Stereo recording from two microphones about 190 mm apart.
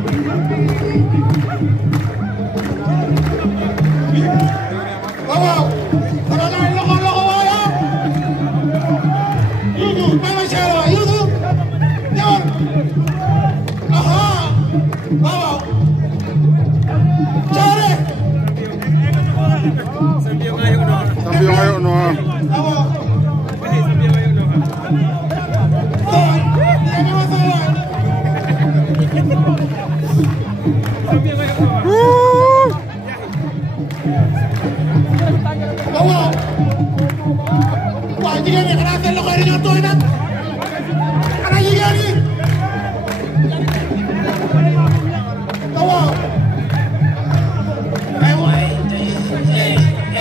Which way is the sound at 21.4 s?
5° right (ahead or behind).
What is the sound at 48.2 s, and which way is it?
Music, 20° left (ahead or behind).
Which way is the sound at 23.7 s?
65° right (ahead or behind).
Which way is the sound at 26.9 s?
35° left (ahead or behind).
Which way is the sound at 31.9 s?
Centre (ahead or behind).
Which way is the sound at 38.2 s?
30° left (ahead or behind).